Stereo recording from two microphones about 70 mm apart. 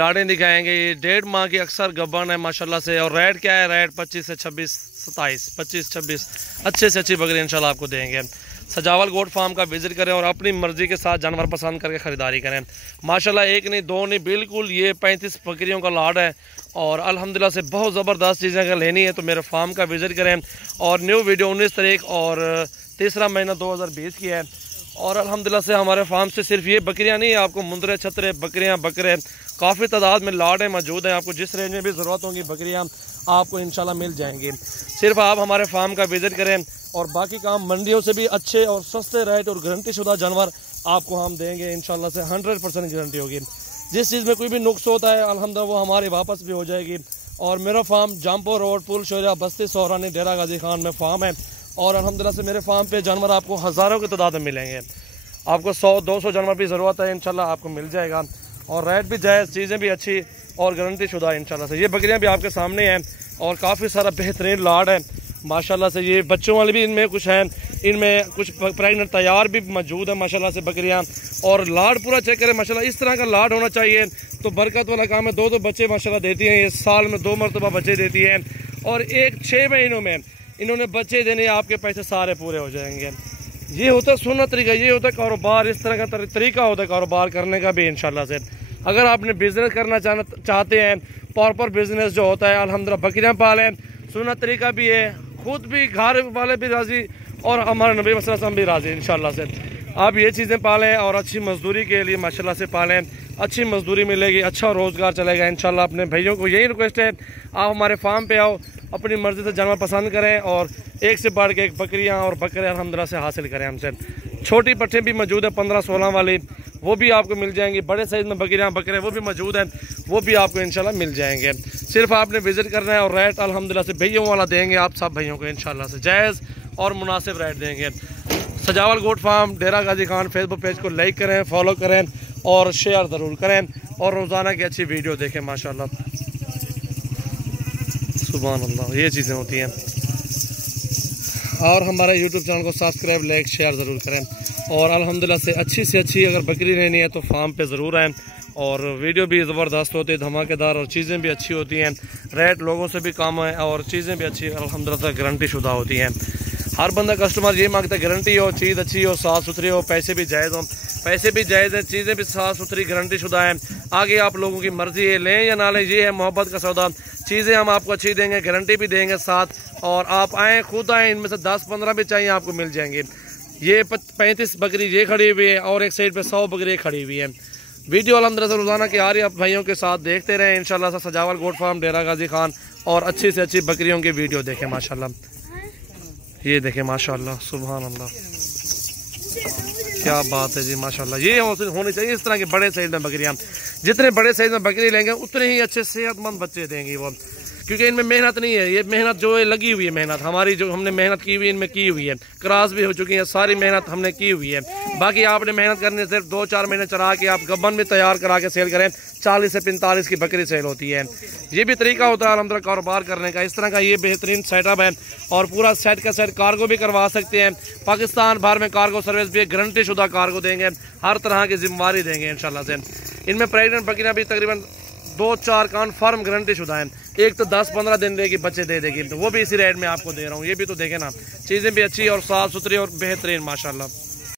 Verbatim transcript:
गाड़े दिखाएंगे। ये डेढ़ माह की अक्सर गब्बन है माशाल्लाह से। और रेट क्या है? रेट पच्चीस से छब्बीस सत्ताईस पच्चीस छब्बीस अच्छे से अच्छी बकरी इंशाल्लाह आपको देंगे। सजावल गोट फार्म का विजिट करें और अपनी मर्जी के साथ जानवर पसंद करके ख़रीदारी करें। माशाल्लाह एक नहीं दो नहीं बिल्कुल ये पैंतीस बकरियों का लाड है और अल्हम्दुलिल्लाह से बहुत ज़बरदस्त चीज़ें अगर लेनी है तो मेरे फार्म का विजिट करें। और न्यू वीडियो उन्नीस तारीख और तीसरा महीना दो हज़ार बीस की है। और अल्हम्दुलिल्लाह से हमारे फार्म से सिर्फ ये बकरियां नहीं, आपको मुंदरे छतरे बकरियां बकरे काफ़ी तादाद में लाड मौजूद हैं। आपको जिस रेंज में भी ज़रूरत होगी बकरियां आपको इंशाल्लाह मिल जाएंगी। सिर्फ आप हमारे फार्म का विजिट करें और बाकी काम मंडियों से भी अच्छे और सस्ते रेट और गारंटी शुदा जानवर आपको हम देंगे इंशाल्लाह से। हंड्रेड परसेंट गारंटी होगी। जिस चीज़ में कोई भी नुक्स होता है अल्हम्दुलिल्लाह वो हमारी वापस भी हो जाएगी। और मेरा फार्म जामपुर रोड पुल शोरिया बस्ती सोहरानी डेरा गाजी खान में फार्म है। और अल्हम्दुलिल्लाह से मेरे फार्म पे जानवर आपको हज़ारों की तादाद में मिलेंगे। आपको सौ दो सौ जानवर भी ज़रूरत है इंशाल्लाह आपको मिल जाएगा। और रेट भी जायज़, चीज़ें भी अच्छी और गारंटी शुदा इंशाल्लाह से। ये बकरियां भी आपके सामने हैं और काफ़ी सारा बेहतरीन लाड है माशाल्लाह से। ये बच्चों वाले भी इनमें कुछ हैं, इनमें कुछ प्रेगनेंट तैयार भी मौजूद है माशाल्लाह से बकरियां। और लाड पूरा चेक करें माशाल्लाह, इस तरह का लाड होना चाहिए तो बरकत वाला काम है। दो दो बच्चे माशाल्लाह देती हैं, ये साल में दो मरतबा बच्चे देती हैं। और एक छः महीनों में इन्होंने बच्चे देने, आपके पैसे सारे पूरे हो जाएंगे। ये होता है सुन्नत तरीका, ये होता है कारोबार, इस तरह का तरीका होता है कारोबार करने का भी इंशाल्लाह से। अगर आपने बिजनेस करना चाहते हैं, प्रॉपर बिजनेस जो होता है अल्हम्दुलिल्लाह बकरियां पालें, सुन्नत तरीका भी है, खुद भी घर वाले भी राज़ी और हमारे नबी सल्लल्लाहु अलैहि वसल्लम भी राज़ी इंशाल्लाह से। आप ये चीज़ें पालें और अच्छी मजदूरी के लिए माशाल्लाह से पालें, अच्छी मजदूरी मिलेगी, अच्छा रोज़गार चलेगा इंशाल्लाह। अपने भाइयों को यही रिक्वेस्ट है, आप हमारे फार्म पे आओ, अपनी मर्ज़ी से जानवर पसंद करें और एक से बढ़ के एक बकरियां और बकरे अल्हम्दुलिल्लाह से हासिल करें हमसे। छोटी पट्टे भी मौजूद है पंद्रह सोलह वाली, वो भी आपको मिल जाएंगी। बड़े साइज़ में बकरियां बकरे वो भी मौजूद हैं, वो भी आपको इंशाल्लाह मिल जाएंगे। सिर्फ आपने विज़िट करना है और रेट अल्हम्दुलिल्लाह से भैयों वाला देंगे आप सब भाइयों को इंशाल्लाह से, जायज़ और मुनासिब रेट देंगे। सजावल गोट फार्म डेरा गाजी खान फेसबुक पेज को लाइक करें, फॉलो करें और शेयर ज़रूर करें और रोज़ाना की अच्छी वीडियो देखें माशाल्लाह। सुभान अल्लाह, ये चीज़ें होती हैं। और हमारा यूट्यूब चैनल को सब्सक्राइब लाइक शेयर ज़रूर करें। और अल्हम्दुलिल्लाह से अच्छी से अच्छी अगर बकरी लेनी है तो फार्म पे ज़रूर आएँ। और वीडियो भी ज़बरदस्त होती है, धमाकेदार, और चीज़ें भी अच्छी होती हैं। रेट लोगों से भी कम है और चीज़ें भी अच्छी अल्हम्दुलिल्लाह गारंटी शुदा होती हैं। हर बंदा कस्टमर ये मांगता है गारंटी हो, चीज़ अच्छी हो, साफ़ सुथरी हो, पैसे भी जायज़ हो। पैसे भी जायज़ हैं, चीज़ें भी साफ़ सुथरी गारंटी शुदा हैं। आगे आप लोगों की मर्ज़ी है, लें या ना लें, ये है मोहब्बत का सौदा। चीज़ें हम आपको अच्छी देंगे, गारंटी भी देंगे साथ। और आप आएँ, खुद आएँ, इनमें से दस पंद्रह भी चाहिए आपको मिल जाएंगे। ये पैंतीस बकरी ये खड़ी हुई है और एक साइड पे सौ बकरी खड़ी हुई है। वीडियो अल्हम्दुलिल्लाह रोज़ाना की आ रही है, आप भाइयों के साथ देखते रहें इंशाल्लाह। सजावल गोट फार्म डेरा गाजी खान और अच्छी से अच्छी बकरियों की वीडियो देखें माशाल्लाह। ये देखें माशाल्लाह, सुभान अल्लाह, क्या बात है जी माशाल्लाह। ये होनी चाहिए इस तरह के बड़े साइज में बकरियाँ। जितने बड़े साइज में बकरी लेंगे उतने ही अच्छे सेहतमंद बच्चे देंगी वो, क्योंकि इनमें मेहनत नहीं है। ये मेहनत जो है लगी हुई है, मेहनत हमारी जो हमने मेहनत की हुई है इनमें की हुई है। क्रॉस भी हो चुकी है, सारी मेहनत हमने की हुई है। बाकी आपने मेहनत करने सिर्फ दो चार महीने चला के आप गब्बन में तैयार करा के सेल करें, चालीस से पैंतालीस की बकरी सेल होती है। ये भी तरीका होता है अल्हम्दुलिल्लाह कारोबार करने का। इस तरह का ये बेहतरीन सेटअप है और पूरा सेट का सेट कार्गो भी करवा सकते हैं। पाकिस्तान भर में कार्गो सर्विस भी गारंटी शुदा कार्गो देंगे, हर तरह की जिम्मेवारी देंगे इंशाल्लाह से। इनमें प्रेगनेंट बकरियाँ भी तकरीबन दो चार कन्फर्म गारंटी शुदा है। एक तो दस पंद्रह दिन देगी, बच्चे दे देगी, तो वो भी इसी रेट में आपको दे रहा हूँ। ये भी तो देखें ना, चीज़ें भी अच्छी और साफ़ सुथरी और बेहतरीन माशाल्लाह।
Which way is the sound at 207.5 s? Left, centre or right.
Left.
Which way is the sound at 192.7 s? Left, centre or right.
Left.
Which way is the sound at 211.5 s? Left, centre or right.
Centre.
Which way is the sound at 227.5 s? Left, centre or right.
Left.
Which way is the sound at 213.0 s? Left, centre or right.
Centre.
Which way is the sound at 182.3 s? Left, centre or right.
Left.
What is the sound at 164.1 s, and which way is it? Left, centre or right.
Speech, centre.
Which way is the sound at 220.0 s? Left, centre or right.
Left.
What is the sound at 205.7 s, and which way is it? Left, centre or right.
Speech, left.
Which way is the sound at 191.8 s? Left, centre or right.
Left.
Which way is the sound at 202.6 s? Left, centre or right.
Left.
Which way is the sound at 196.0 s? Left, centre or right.
Left.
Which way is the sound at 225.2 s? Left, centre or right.
Left.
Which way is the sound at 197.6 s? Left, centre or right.
Left.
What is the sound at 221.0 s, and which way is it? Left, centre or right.
Speech, centre.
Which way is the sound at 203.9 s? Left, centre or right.
Left.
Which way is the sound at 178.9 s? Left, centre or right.
Left.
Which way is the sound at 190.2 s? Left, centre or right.
Centre.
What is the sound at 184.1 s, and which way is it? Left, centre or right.
Speech, left.